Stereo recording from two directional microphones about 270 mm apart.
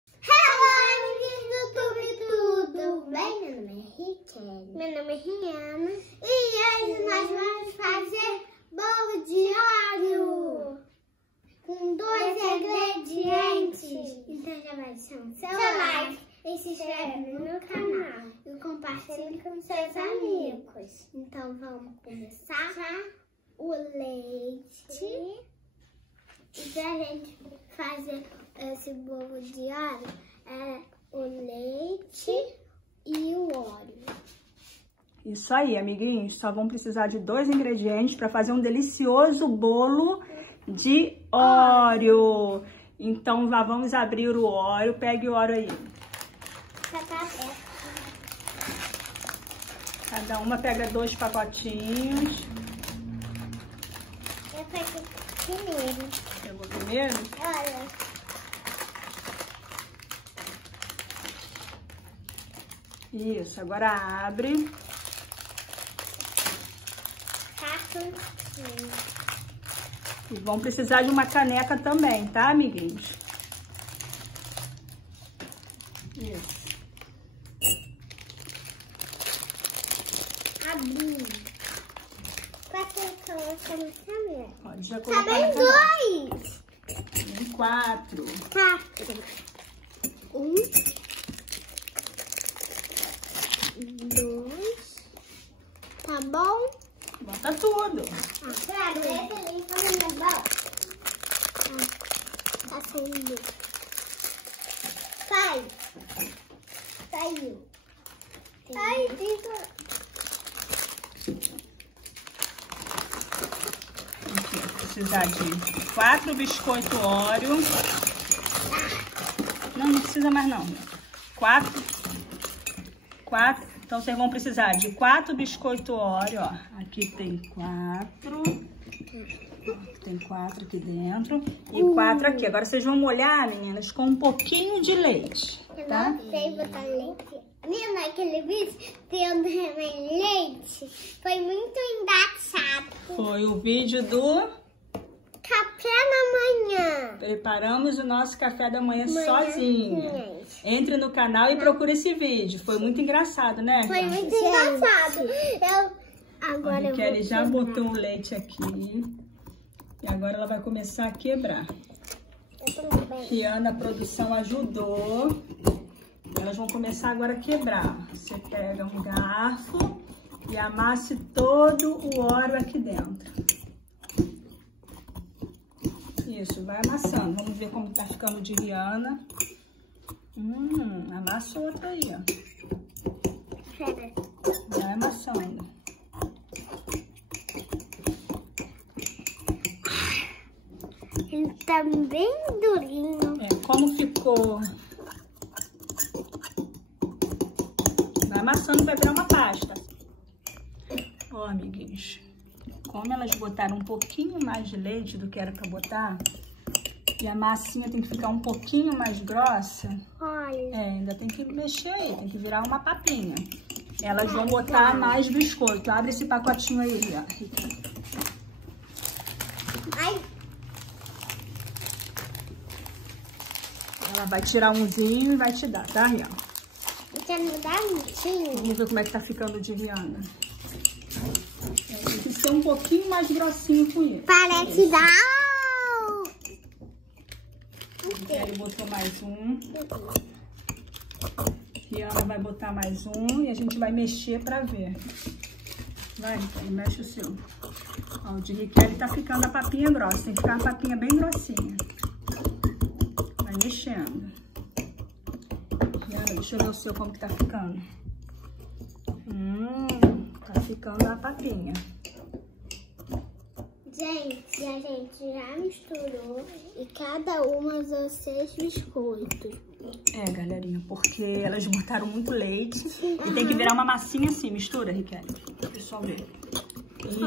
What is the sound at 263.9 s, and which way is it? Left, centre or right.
A child's voice, centre.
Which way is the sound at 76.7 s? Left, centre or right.
Centre.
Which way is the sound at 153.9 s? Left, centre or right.
Centre.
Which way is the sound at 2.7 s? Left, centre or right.
Centre.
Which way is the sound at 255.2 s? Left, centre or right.
Right.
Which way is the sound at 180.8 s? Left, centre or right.
Centre.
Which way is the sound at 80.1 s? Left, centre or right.
Left.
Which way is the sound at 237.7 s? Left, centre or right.
Right.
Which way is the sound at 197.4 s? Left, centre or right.
Left.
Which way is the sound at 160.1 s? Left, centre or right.
Left.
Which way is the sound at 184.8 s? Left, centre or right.
Centre.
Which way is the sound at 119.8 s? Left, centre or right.
Centre.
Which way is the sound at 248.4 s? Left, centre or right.
Centre.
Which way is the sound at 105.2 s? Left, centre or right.
Centre.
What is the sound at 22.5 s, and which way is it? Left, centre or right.
A woman's voice, centre.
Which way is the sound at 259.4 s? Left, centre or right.
Centre.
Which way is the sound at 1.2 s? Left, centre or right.
Centre.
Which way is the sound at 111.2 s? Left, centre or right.
Left.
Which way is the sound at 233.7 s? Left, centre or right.
Centre.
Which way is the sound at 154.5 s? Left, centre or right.
Centre.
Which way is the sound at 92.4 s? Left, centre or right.
Centre.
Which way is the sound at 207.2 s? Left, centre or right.
Centre.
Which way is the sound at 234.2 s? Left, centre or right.
Centre.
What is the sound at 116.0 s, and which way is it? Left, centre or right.
Speech, centre.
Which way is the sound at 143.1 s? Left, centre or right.
Centre.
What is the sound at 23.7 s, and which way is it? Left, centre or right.
Speech, centre.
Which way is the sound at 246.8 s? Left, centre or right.
Centre.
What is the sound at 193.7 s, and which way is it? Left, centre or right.
Speech, centre.